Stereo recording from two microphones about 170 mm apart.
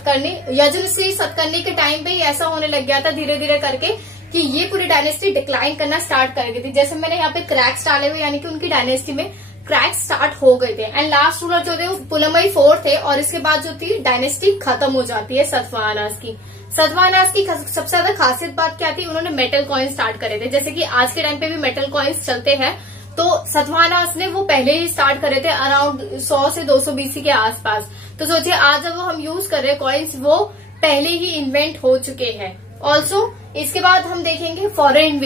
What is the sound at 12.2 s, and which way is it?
A woman's voice, 20° right (ahead or behind).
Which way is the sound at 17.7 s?
20° right (ahead or behind).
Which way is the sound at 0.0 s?
15° right (ahead or behind).